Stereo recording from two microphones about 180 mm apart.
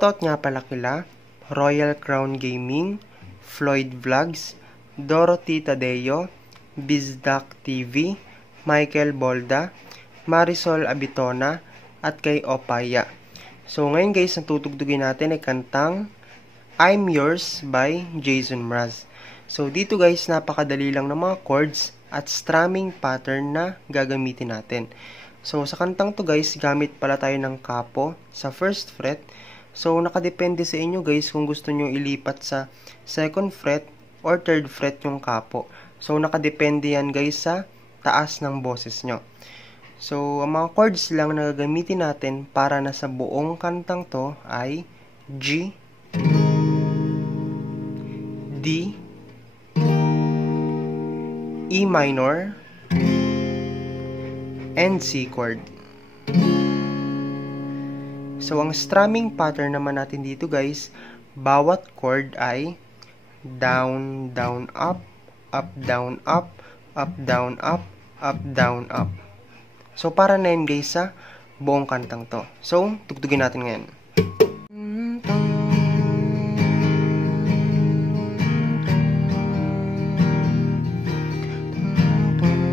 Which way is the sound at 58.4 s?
5° left (ahead or behind).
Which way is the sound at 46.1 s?
45° left (ahead or behind).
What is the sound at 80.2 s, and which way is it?
Music, 35° left (ahead or behind).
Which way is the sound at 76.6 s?
40° left (ahead or behind).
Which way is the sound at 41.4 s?
5° left (ahead or behind).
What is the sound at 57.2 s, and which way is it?
Music, 55° left (ahead or behind).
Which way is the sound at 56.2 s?
45° left (ahead or behind).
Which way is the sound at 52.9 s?
45° left (ahead or behind).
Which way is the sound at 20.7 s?
5° left (ahead or behind).